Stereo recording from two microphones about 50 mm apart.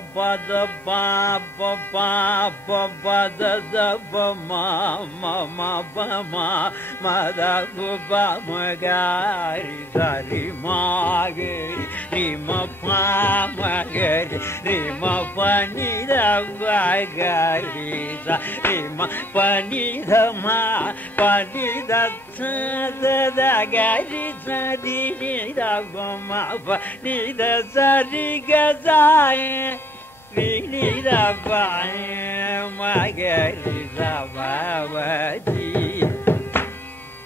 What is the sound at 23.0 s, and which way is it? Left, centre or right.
Music, left.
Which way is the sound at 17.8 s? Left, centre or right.
Left.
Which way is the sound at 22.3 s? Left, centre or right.
Left.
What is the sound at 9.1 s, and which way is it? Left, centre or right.
Music, left.